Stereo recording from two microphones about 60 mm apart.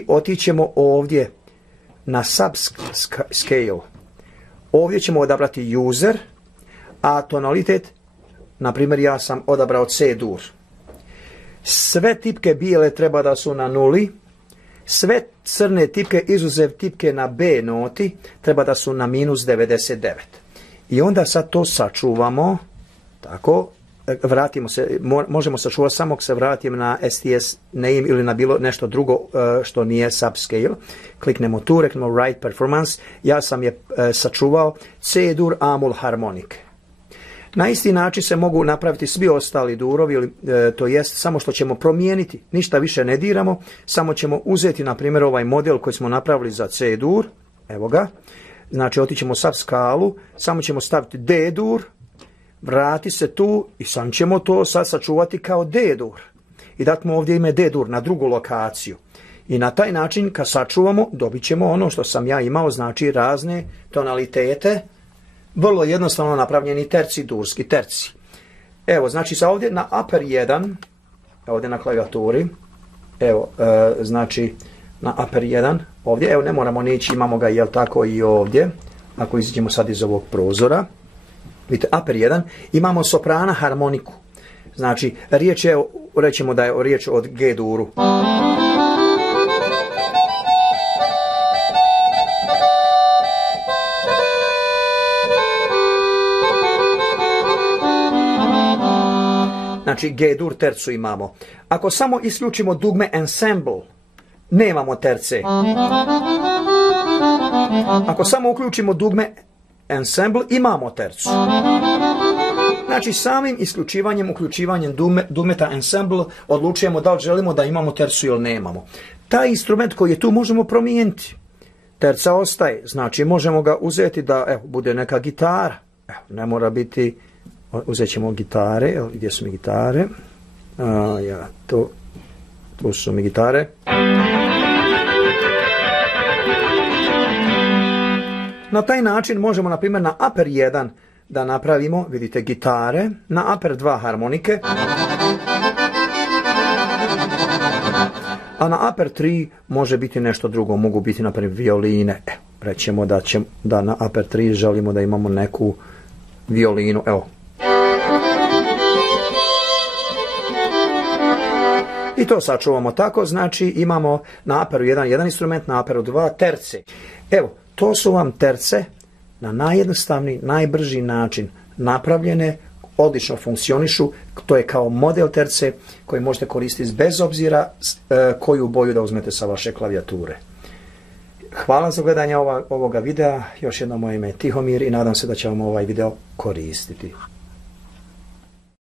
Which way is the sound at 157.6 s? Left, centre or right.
Centre.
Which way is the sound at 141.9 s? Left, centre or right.
Left.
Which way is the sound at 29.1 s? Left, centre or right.
Left.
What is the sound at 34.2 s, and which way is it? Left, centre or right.
Speech, left.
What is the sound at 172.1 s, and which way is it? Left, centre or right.
Speech, centre.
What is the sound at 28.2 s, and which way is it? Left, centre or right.
Speech, left.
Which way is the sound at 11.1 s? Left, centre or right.
Left.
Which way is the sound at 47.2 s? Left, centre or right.
Left.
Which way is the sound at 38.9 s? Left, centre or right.
Left.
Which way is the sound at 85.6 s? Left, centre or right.
Left.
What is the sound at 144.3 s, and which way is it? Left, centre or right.
Speech, centre.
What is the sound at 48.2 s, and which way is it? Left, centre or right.
Speech, left.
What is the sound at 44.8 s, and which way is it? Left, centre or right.
Speech, left.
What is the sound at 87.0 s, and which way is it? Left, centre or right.
Speech, centre.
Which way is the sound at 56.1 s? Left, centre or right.
Left.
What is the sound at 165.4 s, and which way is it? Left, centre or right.
Speech, left.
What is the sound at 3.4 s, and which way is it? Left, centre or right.
Speech, centre.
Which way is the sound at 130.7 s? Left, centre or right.
Left.